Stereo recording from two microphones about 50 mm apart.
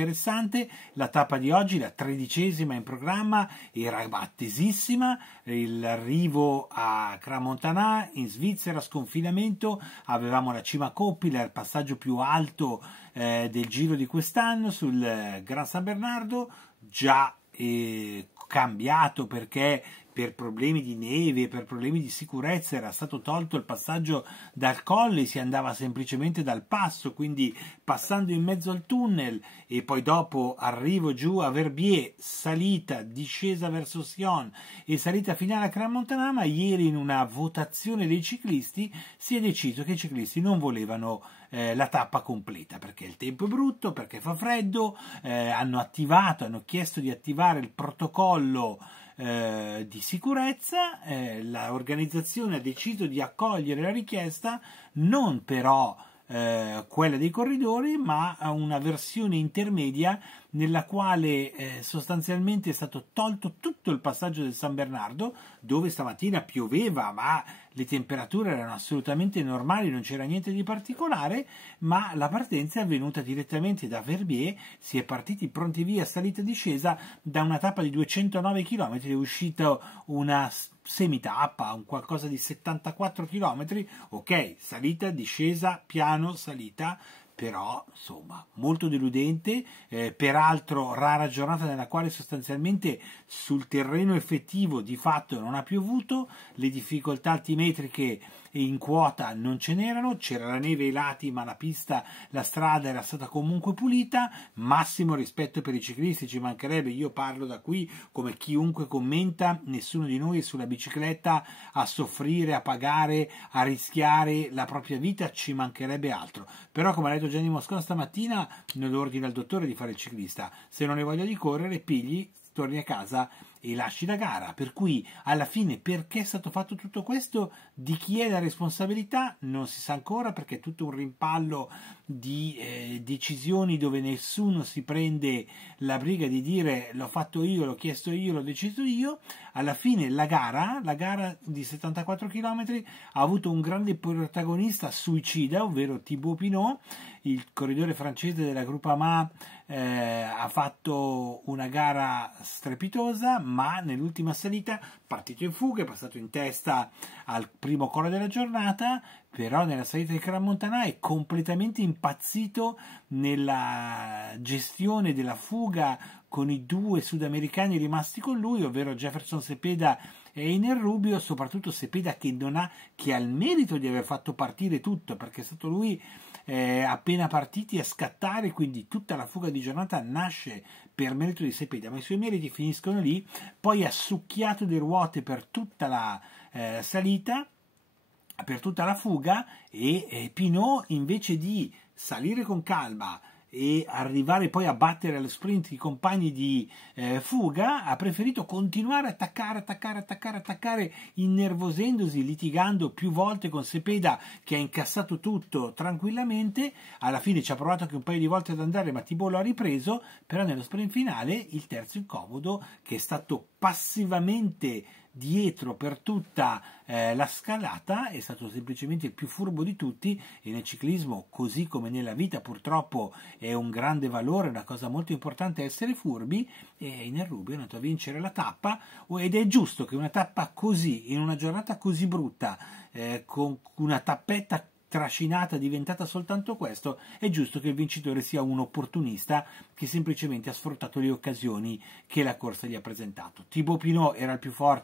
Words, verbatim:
Interessante la tappa di oggi, la tredicesima in programma, era attesissima, l'arrivo a Crans-Montana in Svizzera, sconfinamento, avevamo la cima Coppiler, il passaggio più alto eh, del giro di quest'anno sul eh, Gran San Bernardo, già eh, cambiato perché per problemi di neve, per problemi di sicurezza era stato tolto il passaggio dal colle, si andava semplicemente dal passo, quindi passando in mezzo al tunnel e poi dopo arrivo giù a Verbier, salita, discesa verso Sion e salita finale a Crans-Montana, ma ieri in una votazione dei ciclisti si è deciso che i ciclisti non volevano eh, la tappa completa perché il tempo è brutto, perché fa freddo, eh, hanno attivato, hanno chiesto di attivare il protocollo Eh, di sicurezza, eh, l'organizzazione ha deciso di accogliere la richiesta, non però eh, quella dei corridori, ma una versione intermedia nella quale eh, sostanzialmente è stato tolto tutto il passaggio del San Bernardo, dove stamattina pioveva ma le temperature erano assolutamente normali, non c'era niente di particolare, ma la partenza è avvenuta direttamente da Verbier, si è partiti pronti via salita e discesa da una tappa di duecentonove chilometri, è uscita una semitappa, un qualcosa di settantaquattro chilometri, ok, salita, discesa, piano, salita, però insomma molto deludente, eh, peraltro rara giornata nella quale sostanzialmente sul terreno effettivo di fatto non ha piovuto, le difficoltà altimetriche in quota non ce n'erano, c'era la neve ai lati ma la pista, la strada era stata comunque pulita, massimo rispetto per i ciclisti, ci mancherebbe, io parlo da qui come chiunque commenta, nessuno di noi è sulla bicicletta a soffrire, a pagare, a rischiare la propria vita, ci mancherebbe altro, però come ha detto Gianni Moscon stamattina non lo ordina il dottore di fare il ciclista, se non hai voglia di correre pigli, torni a casa e lasci la gara, per cui alla fine perché è stato fatto tutto questo, di chi è la responsabilità non si sa ancora, perché è tutto un rimpallo di eh, decisioni dove nessuno si prende la briga di dire l'ho fatto io, l'ho chiesto io, l'ho deciso io. Alla fine la gara, la gara di settantaquattro chilometri ha avuto un grande protagonista suicida, ovvero Thibaut Pinot, il corridore francese della Groupama, eh, ha fatto una gara strepitosa, ma nell'ultima salita partito in fuga, è passato in testa al primo collo della giornata, però nella salita di Crans-Montana è completamente impazzito nella gestione della fuga con i due sudamericani rimasti con lui, ovvero Jefferson Cepeda e Einer Rubio, soprattutto Cepeda che, non ha, che ha il merito di aver fatto partire tutto, perché è stato lui eh, appena partiti a scattare, quindi tutta la fuga di giornata nasce per merito di Cepeda, ma i suoi meriti finiscono lì, poi ha succhiato le ruote per tutta la eh, salita, per tutta la fuga, e eh, Pinot invece di salire con calma e arrivare poi a battere allo sprint i compagni di eh, fuga, ha preferito continuare a attaccare, attaccare, attaccare, attaccare, innervosendosi, litigando più volte con Cepeda che ha incassato tutto tranquillamente. Alla fine ci ha provato anche un paio di volte ad andare, ma Thibaut lo ha ripreso, però nello sprint finale il terzo incomodo, che è stato passivamente dietro per tutta eh, la scalata, è stato semplicemente il più furbo di tutti, e nel ciclismo, così come nella vita purtroppo è un grande valore, una cosa molto importante essere furbi, e Einer Rubio è andato a vincere la tappa, ed è giusto che una tappa così, in una giornata così brutta, eh, con una tappetta trascinata diventata soltanto questo, è giusto che il vincitore sia un opportunista che semplicemente ha sfruttato le occasioni che la corsa gli ha presentato. Thibaut Pinot era il più forte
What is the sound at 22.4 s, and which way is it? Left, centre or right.
Speech, left.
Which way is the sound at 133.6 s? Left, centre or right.
Left.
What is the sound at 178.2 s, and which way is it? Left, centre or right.
Speech, left.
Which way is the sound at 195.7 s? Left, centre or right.
Left.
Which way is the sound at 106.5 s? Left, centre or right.
Left.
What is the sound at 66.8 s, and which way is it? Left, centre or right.
Speech, left.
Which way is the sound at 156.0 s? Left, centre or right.
Left.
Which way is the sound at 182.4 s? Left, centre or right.
Left.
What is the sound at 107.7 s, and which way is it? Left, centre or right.
Speech, left.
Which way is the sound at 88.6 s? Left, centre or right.
Left.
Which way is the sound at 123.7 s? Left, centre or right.
Left.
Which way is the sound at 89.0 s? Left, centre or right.
Left.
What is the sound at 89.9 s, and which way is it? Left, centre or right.
Speech, left.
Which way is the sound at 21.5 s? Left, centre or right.
Left.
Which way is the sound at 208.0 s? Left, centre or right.
Centre.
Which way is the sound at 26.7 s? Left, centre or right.
Left.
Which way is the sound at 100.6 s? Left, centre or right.
Left.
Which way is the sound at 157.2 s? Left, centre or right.
Left.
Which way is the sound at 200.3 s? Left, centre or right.
Left.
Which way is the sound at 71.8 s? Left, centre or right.
Left.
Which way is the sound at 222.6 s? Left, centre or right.
Left.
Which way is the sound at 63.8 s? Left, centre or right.
Left.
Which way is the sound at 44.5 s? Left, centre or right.
Left.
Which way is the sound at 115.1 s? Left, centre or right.
Centre.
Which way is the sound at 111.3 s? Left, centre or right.
Left.